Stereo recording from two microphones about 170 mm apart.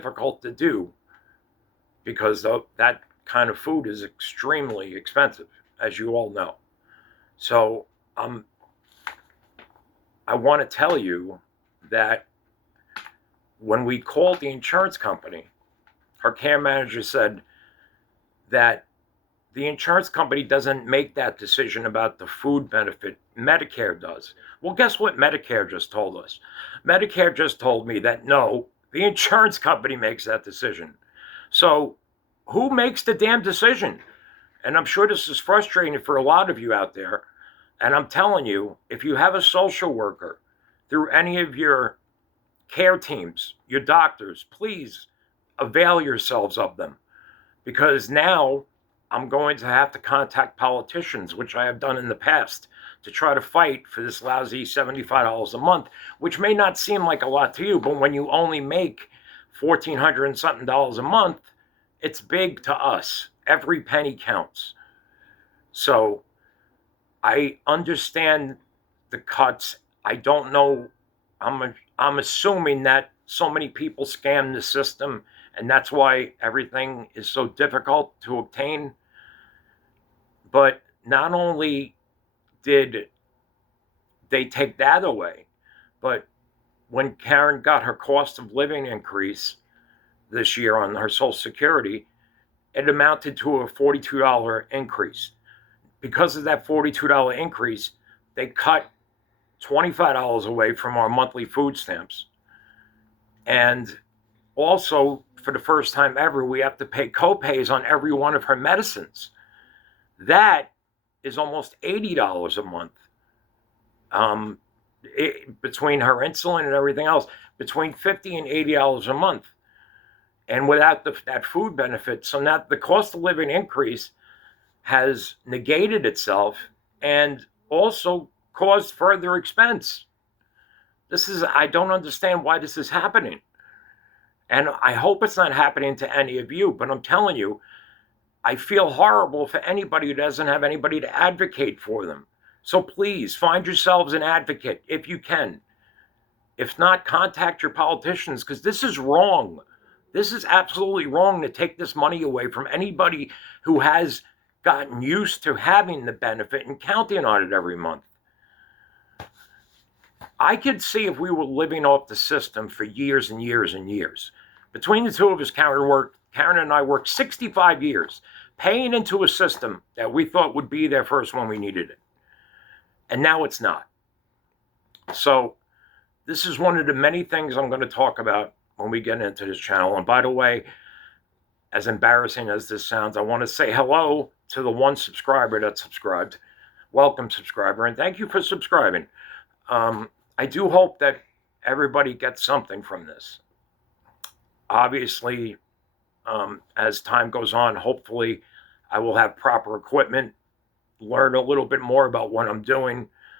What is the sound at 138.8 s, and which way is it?
Speech, 50° left (ahead or behind).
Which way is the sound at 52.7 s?
55° left (ahead or behind).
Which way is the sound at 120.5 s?
55° left (ahead or behind).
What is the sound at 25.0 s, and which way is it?
Speech, 55° left (ahead or behind).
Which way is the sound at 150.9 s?
50° left (ahead or behind).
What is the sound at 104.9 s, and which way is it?
Speech, 50° left (ahead or behind).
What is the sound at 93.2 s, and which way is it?
Speech, 50° left (ahead or behind).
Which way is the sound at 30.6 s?
55° left (ahead or behind).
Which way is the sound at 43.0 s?
50° left (ahead or behind).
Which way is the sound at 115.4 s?
55° left (ahead or behind).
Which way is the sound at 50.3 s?
55° left (ahead or behind).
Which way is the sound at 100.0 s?
50° left (ahead or behind).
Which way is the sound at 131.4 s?
50° left (ahead or behind).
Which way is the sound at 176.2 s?
55° left (ahead or behind).